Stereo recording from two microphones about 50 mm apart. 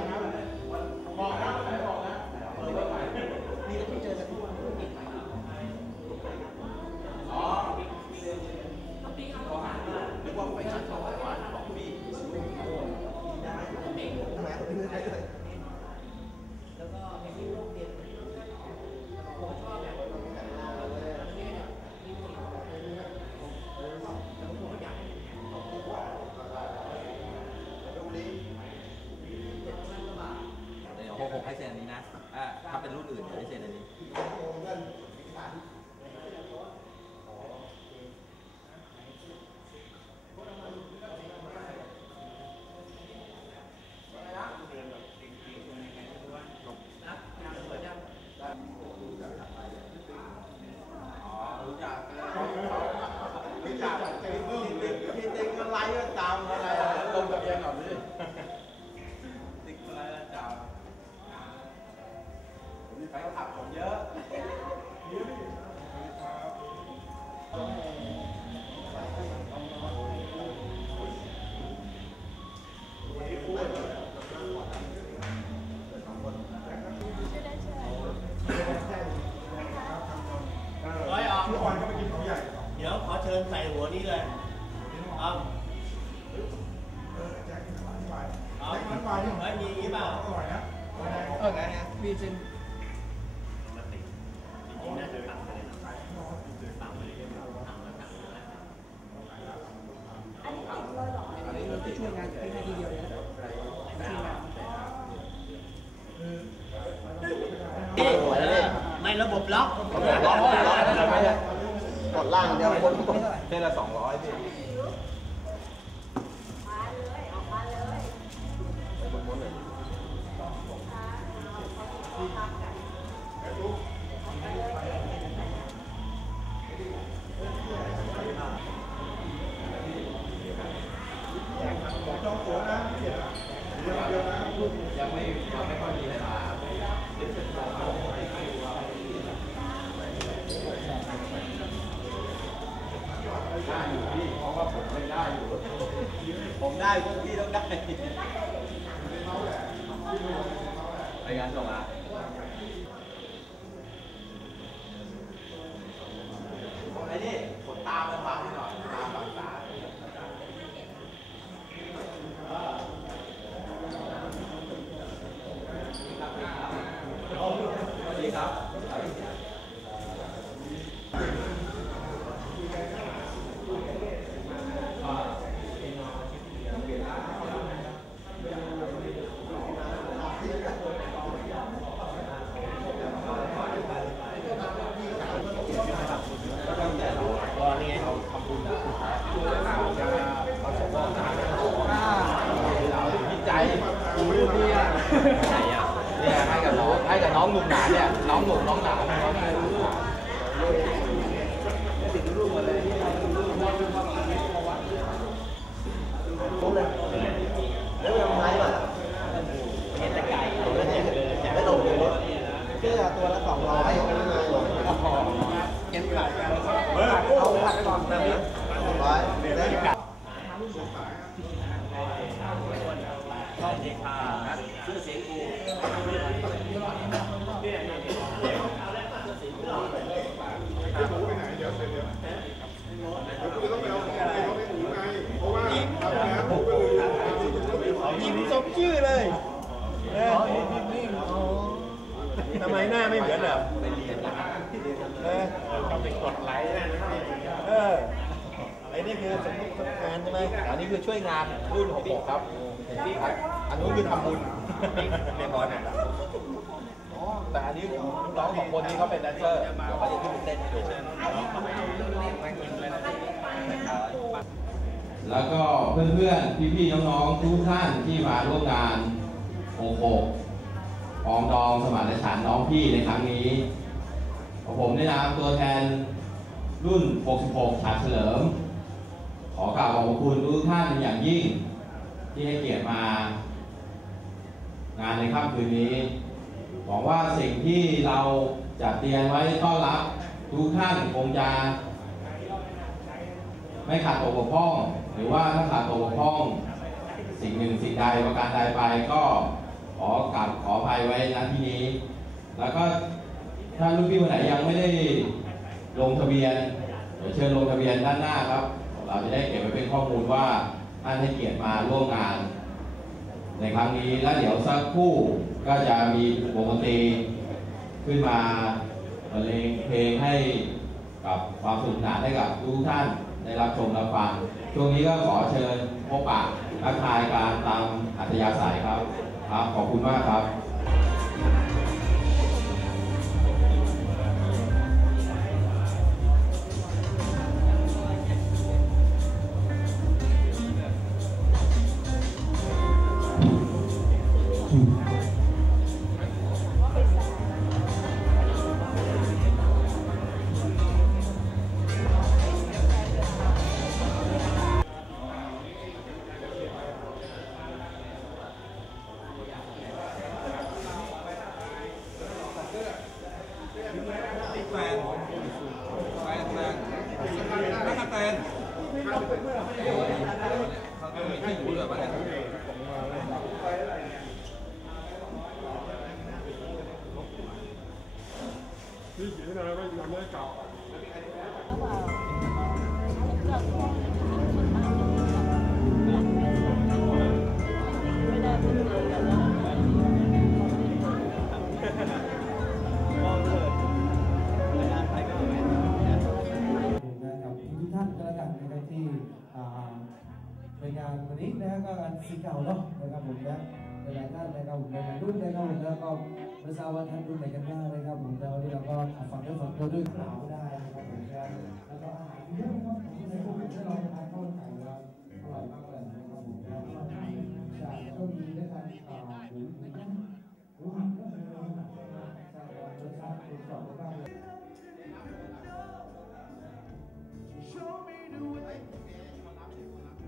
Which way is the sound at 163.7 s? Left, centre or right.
Centre.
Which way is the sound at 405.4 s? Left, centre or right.
Centre.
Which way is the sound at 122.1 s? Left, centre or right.
Centre.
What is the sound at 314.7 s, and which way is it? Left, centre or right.
A man's voice, centre.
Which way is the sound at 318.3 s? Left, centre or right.
Centre.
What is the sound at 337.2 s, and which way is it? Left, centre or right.
Music, centre.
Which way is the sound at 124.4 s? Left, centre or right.
Centre.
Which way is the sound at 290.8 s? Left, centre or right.
Centre.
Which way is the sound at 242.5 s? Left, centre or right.
Centre.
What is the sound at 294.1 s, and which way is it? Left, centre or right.
A man's voice, centre.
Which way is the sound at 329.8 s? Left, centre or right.
Centre.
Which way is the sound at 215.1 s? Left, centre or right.
Centre.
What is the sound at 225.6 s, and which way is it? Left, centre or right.
Basketball bounce, centre.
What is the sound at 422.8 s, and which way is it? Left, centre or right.
Music, centre.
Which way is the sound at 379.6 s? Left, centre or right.
Centre.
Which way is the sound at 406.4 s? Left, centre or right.
Centre.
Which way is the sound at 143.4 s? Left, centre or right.
Centre.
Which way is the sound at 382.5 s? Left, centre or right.
Centre.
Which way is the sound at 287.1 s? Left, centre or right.
Centre.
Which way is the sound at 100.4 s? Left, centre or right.
Centre.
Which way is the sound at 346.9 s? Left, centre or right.
Centre.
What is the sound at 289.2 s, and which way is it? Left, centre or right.
A man's voice, centre.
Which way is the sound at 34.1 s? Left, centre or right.
Centre.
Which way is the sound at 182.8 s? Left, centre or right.
Centre.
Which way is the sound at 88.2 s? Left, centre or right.
Centre.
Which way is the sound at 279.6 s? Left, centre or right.
Centre.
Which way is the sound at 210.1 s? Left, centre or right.
Centre.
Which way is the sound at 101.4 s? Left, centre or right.
Centre.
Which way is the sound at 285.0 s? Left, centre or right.
Centre.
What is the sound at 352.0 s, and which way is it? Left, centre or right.
Music, centre.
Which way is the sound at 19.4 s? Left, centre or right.
Centre.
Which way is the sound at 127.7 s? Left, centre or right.
Centre.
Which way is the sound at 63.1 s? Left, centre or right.
Centre.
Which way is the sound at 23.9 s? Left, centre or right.
Centre.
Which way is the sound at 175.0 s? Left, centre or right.
Centre.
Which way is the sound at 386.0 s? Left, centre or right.
Centre.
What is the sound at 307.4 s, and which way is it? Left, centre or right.
A man's voice, centre.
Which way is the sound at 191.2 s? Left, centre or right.
Centre.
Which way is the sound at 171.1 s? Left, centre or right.
Centre.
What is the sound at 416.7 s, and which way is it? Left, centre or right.
Music, centre.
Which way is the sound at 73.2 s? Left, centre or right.
Centre.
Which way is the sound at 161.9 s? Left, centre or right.
Centre.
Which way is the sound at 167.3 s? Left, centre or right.
Centre.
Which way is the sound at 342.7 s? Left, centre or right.
Centre.